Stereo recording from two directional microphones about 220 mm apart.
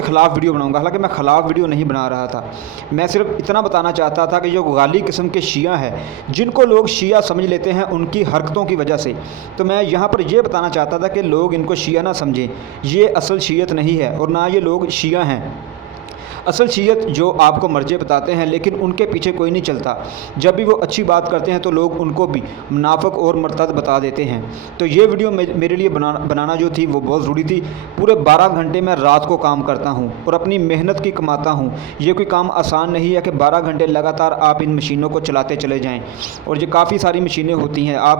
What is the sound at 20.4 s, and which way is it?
A man's voice, 45° right (ahead or behind).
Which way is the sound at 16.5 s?
45° right (ahead or behind).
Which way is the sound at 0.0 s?
45° right (ahead or behind).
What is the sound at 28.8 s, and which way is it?
A man's voice, 45° right (ahead or behind).